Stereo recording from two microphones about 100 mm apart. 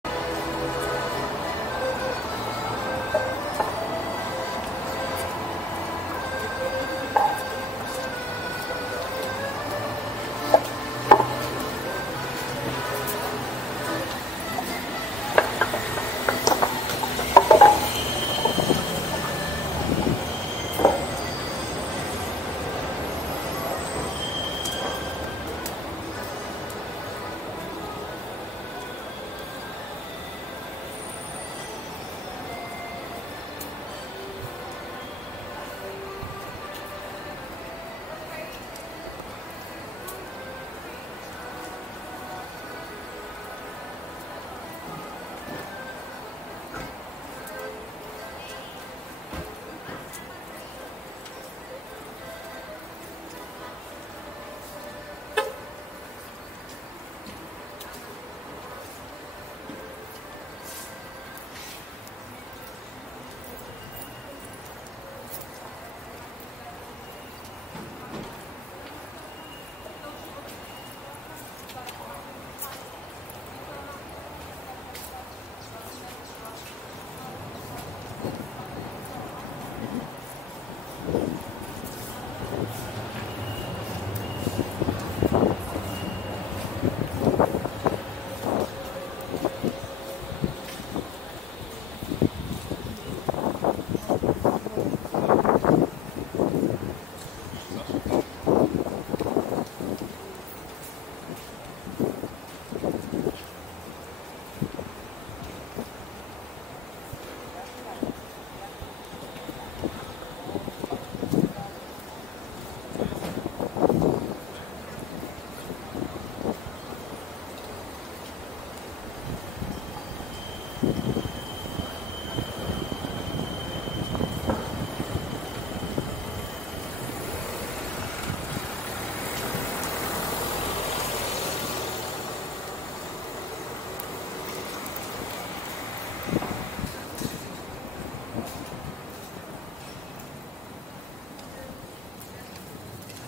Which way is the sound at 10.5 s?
75° left (ahead or behind).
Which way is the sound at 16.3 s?
35° left (ahead or behind).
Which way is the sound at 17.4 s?
35° left (ahead or behind).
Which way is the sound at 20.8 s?
35° left (ahead or behind).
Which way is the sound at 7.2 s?
Centre (ahead or behind).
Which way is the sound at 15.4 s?
10° left (ahead or behind).